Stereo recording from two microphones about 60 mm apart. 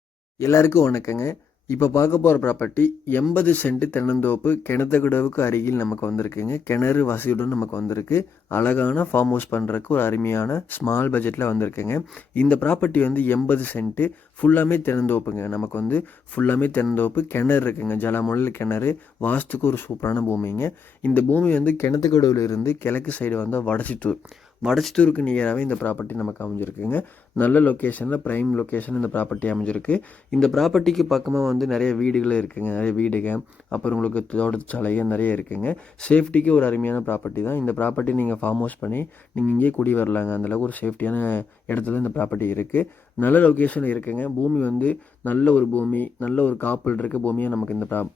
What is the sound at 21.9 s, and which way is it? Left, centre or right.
Speech, left.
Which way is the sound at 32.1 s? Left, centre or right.
Centre.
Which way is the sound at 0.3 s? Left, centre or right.
Left.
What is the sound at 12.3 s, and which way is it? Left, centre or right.
Speech, left.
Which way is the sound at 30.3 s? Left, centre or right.
Centre.